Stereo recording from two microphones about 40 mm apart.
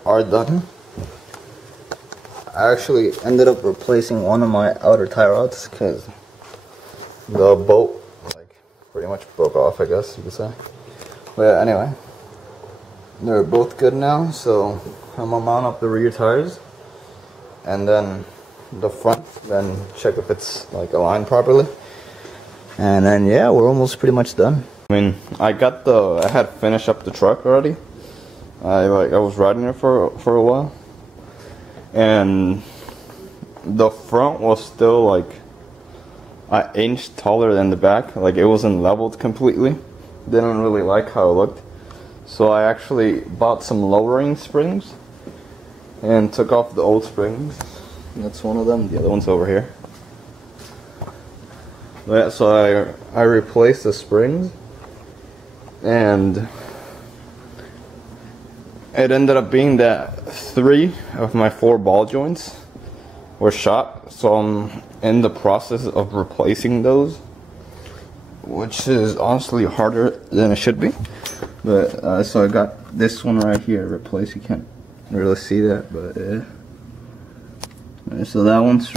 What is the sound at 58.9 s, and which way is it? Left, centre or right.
Speech, centre.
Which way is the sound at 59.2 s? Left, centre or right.
Centre.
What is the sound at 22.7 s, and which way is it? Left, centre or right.
Speech, centre.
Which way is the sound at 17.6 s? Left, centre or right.
Centre.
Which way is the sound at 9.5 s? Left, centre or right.
Centre.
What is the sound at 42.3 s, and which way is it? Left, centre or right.
Speech, centre.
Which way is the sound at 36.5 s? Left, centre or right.
Centre.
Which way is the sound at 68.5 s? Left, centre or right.
Centre.